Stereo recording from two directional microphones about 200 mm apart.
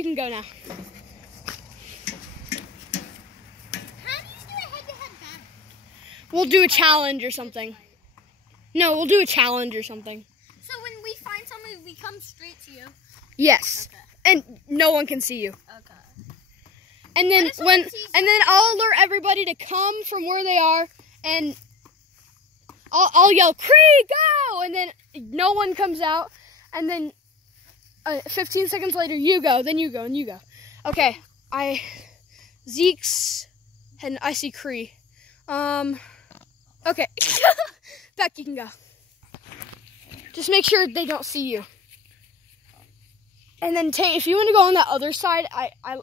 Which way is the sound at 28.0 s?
20° right (ahead or behind).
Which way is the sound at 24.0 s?
40° right (ahead or behind).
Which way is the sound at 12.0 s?
10° left (ahead or behind).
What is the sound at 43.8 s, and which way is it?
Speech, 30° right (ahead or behind).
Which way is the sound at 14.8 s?
20° right (ahead or behind).